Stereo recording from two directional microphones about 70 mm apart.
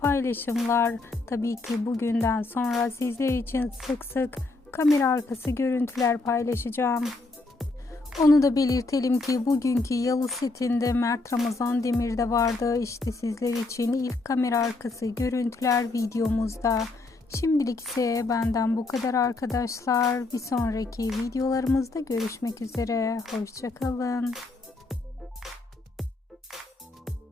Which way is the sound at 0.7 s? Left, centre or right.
Left.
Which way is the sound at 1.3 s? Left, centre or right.
Left.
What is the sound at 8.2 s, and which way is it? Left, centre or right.
Music, left.